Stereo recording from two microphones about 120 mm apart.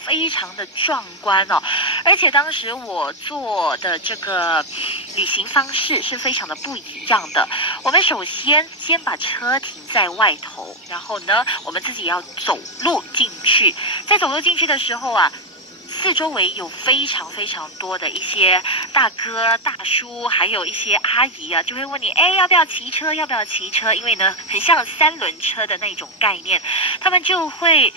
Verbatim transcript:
非常的壮观哦。而且当时我做的这个旅行方式是非常的不一样的。我们首先先把车停在外头，然后呢，我们自己要走路进去。在走路进去的时候啊，四周围有非常非常多的一些大哥大叔，还有一些阿姨啊，就会问你，哎，要不要骑车？要不要骑车？因为呢，很像三轮车的那种概念，他们就会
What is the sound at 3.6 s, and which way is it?
Speech, 40° left (ahead or behind).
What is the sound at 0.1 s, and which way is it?
Speech, 40° left (ahead or behind).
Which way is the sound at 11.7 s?
40° left (ahead or behind).